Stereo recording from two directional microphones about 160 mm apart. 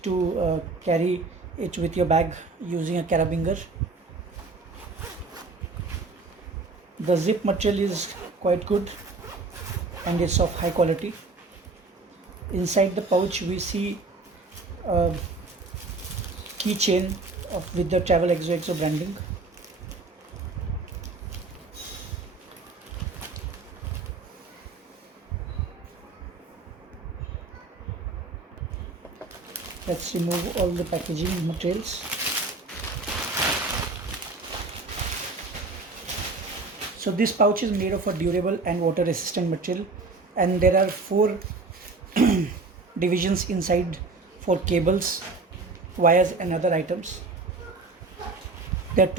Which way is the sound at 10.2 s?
45° right (ahead or behind).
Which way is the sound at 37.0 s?
65° right (ahead or behind).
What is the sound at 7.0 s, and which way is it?
A woman's voice, 45° right (ahead or behind).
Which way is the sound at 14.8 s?
45° right (ahead or behind).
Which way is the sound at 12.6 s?
45° right (ahead or behind).